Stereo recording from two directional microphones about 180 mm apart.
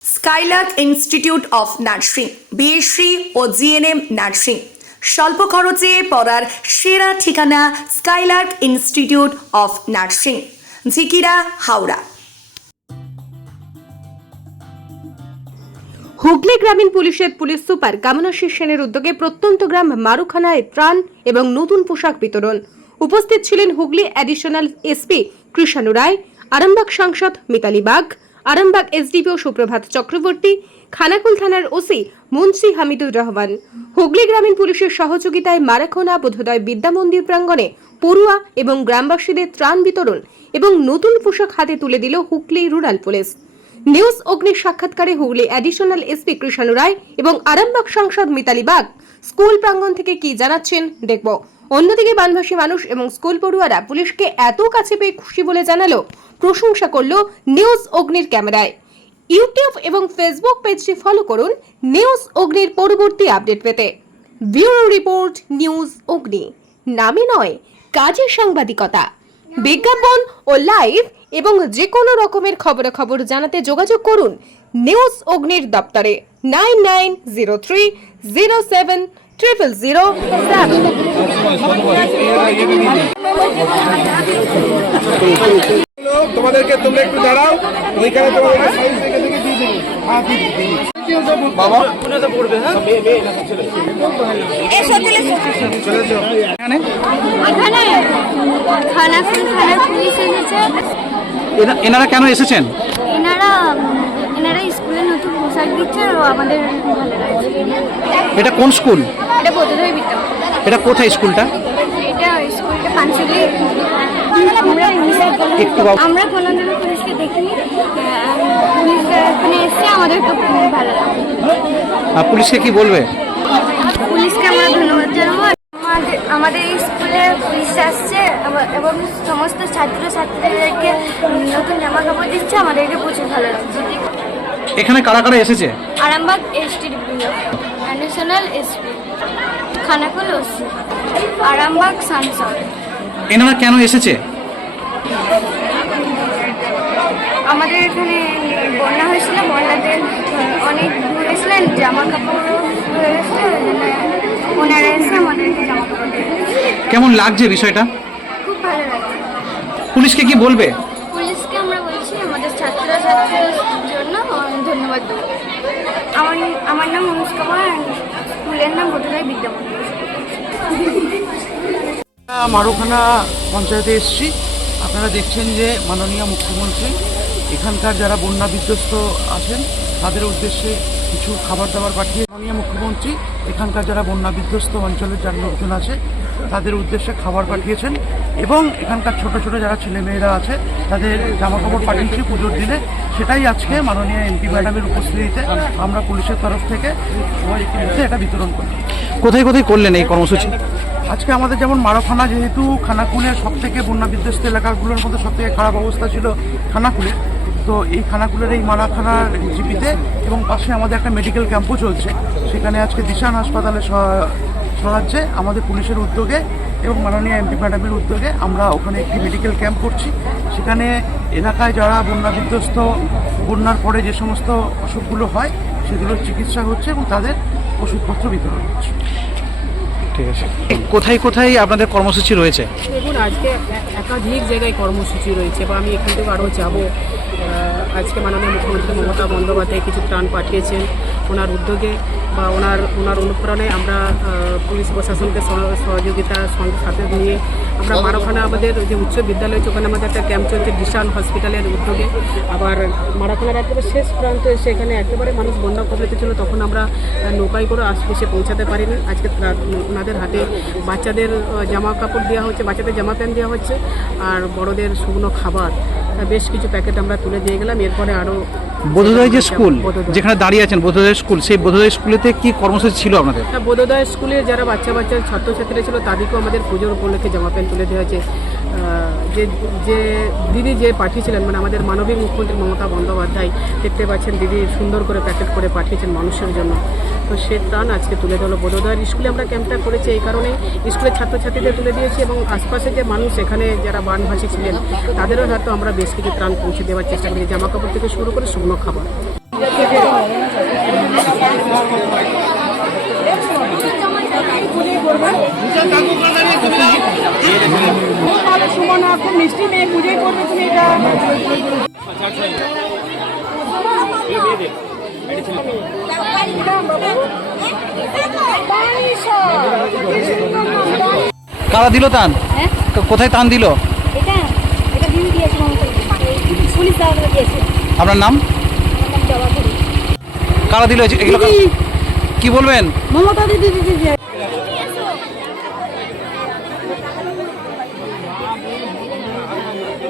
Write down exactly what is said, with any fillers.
Skylark institute of nursing, BSc O GNM nursing. স্বল্প খরচে পড়ার সেরা ঠিকানা Skylark institute of nursing, Jhikira, Howrah. Hooghly গ্রামীণ পুলিশের পুলিশ সুপার কামনাশিস সেনের উদ্যোগে প্রত্যন্ত গ্রাম মারুখানায় ত্রাণ এবং নতুন পোশাক বিতরণ। উপস্থিত ছিলেন হুগলি অ্যাডিশনাল এসপি কৃষাণু রায়, আরামবাগ সাংসদ মিতালি বাগ, আরামবাগ এসডিপিও সুপ্রভাত চক্রবর্তী, খানাকুল থানার ওসি মুন্সি হামিদুর রহমান। হুগলি গ্রামীণ পুলিশের সহযোগিতায় মারাখোনা বোধোদয় বিদ্যা মন্দির প্রাঙ্গণে পড়ুয়া এবং গ্রামবাসীদের ত্রাণ বিতরণ এবং নতুন পোশাক হাতে তুলে দিল হুগলি রুরাল পুলিশ। নিউজ অগ্নির সাক্ষাৎকারে হুগলি অ্যাডিশনাল এসপি কৃষাণু রায় এবং আরামবাগ সাংসদ মিতালি বাগ স্কুল প্রাঙ্গণ থেকে কি জানাচ্ছেন দেখব। অন্যদিকে বানভাসী মানুষ এবং স্কুল পড়ুয়ারা পুলিশকে এত কাছে পেয়ে খুশি বলে জানালো, প্রশংসা করলো নিউজ অগ্নির ক্যামেরায়। ইউটিউব এবং ফেসবুক পেজটি ফলো করুন নিউজ অগ্নির পরবর্তী আপডেট পেতে। ব্যুরো রিপোর্ট, নিউজ অগ্নি। নামে নয়, কাজের সাংবাদিকতা। বিজ্ঞাপন ও লাইভ এবং যে কোনো রকমের খবরাখবর জানাতে যোগাযোগ করুন নিউজ অগ্নির দপ্তরে nine nine zero three zero seven triple zero seven. তোমাদেরকে তোমরা একটু দাঁড়াও, ওইখানে তোমাদেরকে সাইজ দেখে দেখে দিয়ে দেবো। হ্যাঁ দিদি দিদি বাবা কোনটা পড়বে? হ্যাঁ মে মে না চলে এই সত্যি চলে যাও। এখানে এখানে খানাকুল থানার পুলিশ এসেছে। এনারা কেন এসেছেন? এনারা এনারা স্কুলে নতুন পোশাক দিচ্ছে আর আমাদের ভালো লাগছে। এটা কোন স্কুল? এটা বোধোদয় বিদ্যা। এটা কোথায় স্কুলটা? এটা স্কুলটা পানশালি। আমরা কোনোদিনও পুলিশকে দেখিনি, পুলিশ এখানে এসে আমাদের খুব ভালো লাগে। পুলিশকে কি বলবে? পুলিশকে আমরা ধন্যবাদ জানাবো। আমাদের আমাদের স্কুলে পুলিশ আসছে এবং সমস্ত ছাত্র ছাত্রীদেরকে নতুন জামা কাপড় দিচ্ছে, আমাদেরকে প্রচুর ভালো লাগছে। এখানে কারা কারা এসেছে? Arambagh SDPO, additional SP, Khanakul OC, Arambagh সাংসদ। এনারা কেন এসেছে? আমাদের এখানে বন্যা হয়েছিল, বন্যাতে অনেক দূর এসেছিলেন, জামা কাপড় ওনারা এসে আমাদেরকে জামা কাপড়। কেমন লাগছে বিষয়টা? খুব ভালো লাগছে। পুলিশকে কি বলবে? পুলিশকে আমরা বলছি আমাদের ছাত্রছাত্রীদের জন্য ধন্যবাদ দেবো। আমার আমার নাম অনুষ্কা, স্কুলের নাম বোধোদয় বিদ্যা মন্দির। মারুখানা পঞ্চায়েতে এসছি। আপনারা দেখছেন যে মাননীয় মুখ্যমন্ত্রী এখানকার যারা বন্যা বিধ্বস্ত আছেন তাদের উদ্দেশ্যে কিছু খাবার দাবার পাঠিয়ে মাননীয় মুখ্যমন্ত্রী এখানকার যারা বন্যা বিধ্বস্ত অঞ্চলের যারা লোকজন আছে তাদের উদ্দেশ্যে খাবার পাঠিয়েছেন এবং এখানকার ছোট ছোট যারা ছেলেমেয়েরা আছে তাদের জামা কাপড় পাঠিয়েছি পুজোর দিনে। সেটাই আজকে মাননীয় এমপি ম্যাডামের উপস্থিতিতে আমরা পুলিশের তরফ থেকে এটা বিতরণ করি। কোথায় কোথায় করলেন এই কর্মসূচি? আজকে আমাদের যেমন মারুখানা, যেহেতু খানাকুলের সব থেকে বন্যা বিধ্বস্ত এলাকাগুলোর মধ্যে সব থেকে খারাপ অবস্থা ছিল খানাকুলের, তো এই খানাকুলের এই মারাখানার জিপিতে এবং পাশে আমাদের একটা মেডিকেল ক্যাম্পও চলছে, সেখানে আজকে দিশান হাসপাতালের সাহায্যে আমাদের পুলিশের উদ্যোগে এবং মাননীয় এমপি ম্যাডামের উদ্যোগে আমরা ওখানে একটি মেডিকেল ক্যাম্প করছি। সেখানে এলাকায় যারা বন্যা বিধ্বস্ত, বন্যার পরে যে সমস্ত অসুখগুলো হয় সেগুলোর চিকিৎসা হচ্ছে এবং তাদের ওষুধপত্র বিতরণ হচ্ছে। ঠিক আছে, কোথায় কোথায় আপনাদের কর্মসূচি রয়েছে? দেখুন, আজকে একাধিক জায়গায় কর্মসূচি রয়েছে বা আমি এখান থেকে আরও যাবো। আজকে মাননীয় মুখ্যমন্ত্রী মমতা বন্দ্যোপাধ্যায় কিছু ত্রাণ পাঠিয়েছেন ওনার উদ্যোগে বা ওনার ওনার অনুপ্রেরণায় আমরা পুলিশ প্রশাসনকে সহযোগিতার সাথে নিয়ে আমরা মারুখানা আমাদের যে উচ্চ বিদ্যালয় ওখানে আমাদের একটা ক্যাম্প চলছে দিশান হসপিটালের উদ্যোগে। আবার মারুখানার একেবারে শেষ প্রান্তে সেখানে একেবারে মানুষ বন্যা কবলিত ছিল, তখন আমরা নৌকায় করে আশপাশে পৌঁছাতে পারিনি। আজকে ওনাদের হাতে বাচ্চাদের জামা কাপড় দেওয়া হচ্ছে, বাচ্চাদের জামা প্যান্ট দেওয়া হচ্ছে আর বড়দের শুকনো খাবার বেশ কিছু প্যাকেট আমরা তুলে দিয়ে গেলাম। এরপরে আরও বোধোদয় যে স্কুল যেখানে দাঁড়িয়ে আছেন, বোধোদয় স্কুল, সেই বোধোদয় স্কুলেতে কি কর্মসূচি ছিল আপনাদের? হ্যাঁ, বোধোদয় স্কুলে যারা বাচ্চা বাচ্চা ছাত্রছাত্রীরা ছিল তাদেরকেও আমাদের পুজোর উপলক্ষে জামা প্যান্ট তুলে দেওয়া হয়েছে। যে যে দিদি যে পাঠিয়েছিলেন, মানে আমাদের মাননীয় মুখ্যমন্ত্রী মমতা বন্দ্যোপাধ্যায় দেখতে পাচ্ছেন দিদি সুন্দর করে প্যাকেট করে পাঠিয়েছেন মানুষের জন্য, তো সে ত্রাণ আজকে তুলে দিল বোধোদয়ের স্কুলে। আমরা ক্যাম্পটা করেছি এই কারণে স্কুলের ছাত্রছাত্রীদের তুলে দিয়েছি এবং আশপাশে যে মানুষ এখানে যারা বানভাসী ছিলেন তাদেরও হয়তো আমরা বেশ কিছু ত্রাণ পৌঁছে দেওয়ার চেষ্টা করি, জামা কাপড় থেকে শুরু করে শুকনো খাবার। খুব মিষ্টি মেয়ে পুজোই করবে তুমি এটা। কারা দিল টান? কোথায় টান দিল? আপনার নাম? কারা দিল এগুলো কি বলবেন? মমতা দিদি দিদি।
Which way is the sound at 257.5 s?
5° left (ahead or behind).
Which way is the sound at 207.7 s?
5° left (ahead or behind).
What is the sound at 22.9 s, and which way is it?
A woman's voice, 10° right (ahead or behind).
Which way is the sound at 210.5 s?
Centre (ahead or behind).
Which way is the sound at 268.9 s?
Centre (ahead or behind).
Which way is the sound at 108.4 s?
Centre (ahead or behind).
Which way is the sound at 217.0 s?
Centre (ahead or behind).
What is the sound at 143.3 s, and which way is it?
A man's voice, 5° right (ahead or behind).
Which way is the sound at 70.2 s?
20° right (ahead or behind).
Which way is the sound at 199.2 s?
Centre (ahead or behind).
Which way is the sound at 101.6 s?
Centre (ahead or behind).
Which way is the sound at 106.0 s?
10° left (ahead or behind).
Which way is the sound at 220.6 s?
5° left (ahead or behind).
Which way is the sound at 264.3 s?
Centre (ahead or behind).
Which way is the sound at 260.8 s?
Centre (ahead or behind).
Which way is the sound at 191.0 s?
Centre (ahead or behind).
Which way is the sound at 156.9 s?
Centre (ahead or behind).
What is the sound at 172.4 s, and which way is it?
Speech, centre (ahead or behind).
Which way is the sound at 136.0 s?
Centre (ahead or behind).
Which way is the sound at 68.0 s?
30° right (ahead or behind).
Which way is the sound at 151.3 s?
Centre (ahead or behind).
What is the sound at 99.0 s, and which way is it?
Speech, 5° left (ahead or behind).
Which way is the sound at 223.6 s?
10° left (ahead or behind).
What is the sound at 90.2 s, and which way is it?
A woman's voice, 45° left (ahead or behind).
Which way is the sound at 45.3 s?
15° right (ahead or behind).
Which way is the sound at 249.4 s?
5° left (ahead or behind).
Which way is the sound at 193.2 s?
Centre (ahead or behind).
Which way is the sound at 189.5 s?
5° left (ahead or behind).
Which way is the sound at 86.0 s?
40° left (ahead or behind).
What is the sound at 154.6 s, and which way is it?
A woman's voice, 10° left (ahead or behind).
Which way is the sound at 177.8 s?
Centre (ahead or behind).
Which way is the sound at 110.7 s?
Centre (ahead or behind).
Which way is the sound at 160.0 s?
5° left (ahead or behind).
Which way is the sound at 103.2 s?
5° left (ahead or behind).